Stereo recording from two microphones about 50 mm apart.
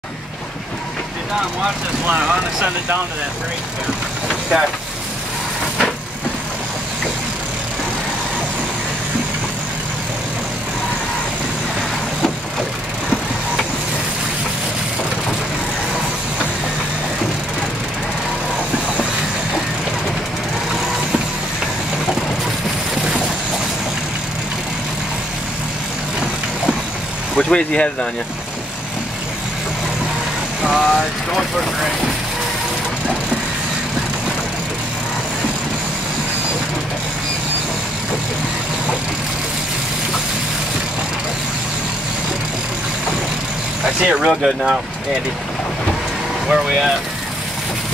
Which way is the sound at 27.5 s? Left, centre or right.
Centre.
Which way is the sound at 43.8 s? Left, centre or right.
Centre.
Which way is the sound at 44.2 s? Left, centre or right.
Centre.